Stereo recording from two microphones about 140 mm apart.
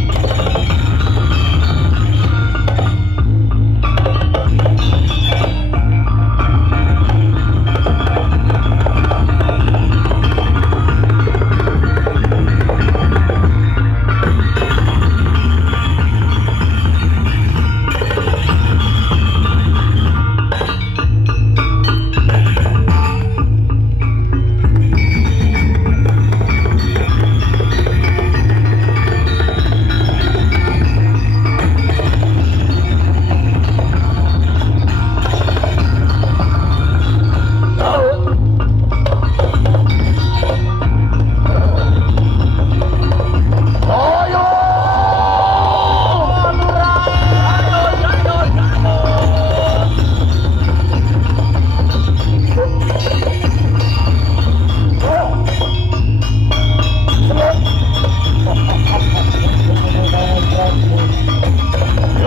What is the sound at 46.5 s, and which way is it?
Music, 45° right (ahead or behind).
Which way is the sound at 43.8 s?
45° right (ahead or behind).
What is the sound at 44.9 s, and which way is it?
Crowd, 45° right (ahead or behind).